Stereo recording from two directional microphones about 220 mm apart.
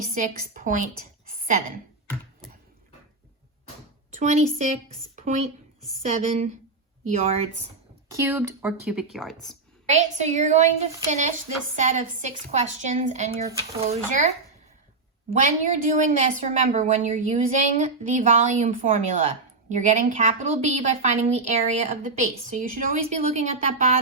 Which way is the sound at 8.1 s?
10° right (ahead or behind).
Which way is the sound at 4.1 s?
30° right (ahead or behind).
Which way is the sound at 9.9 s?
30° right (ahead or behind).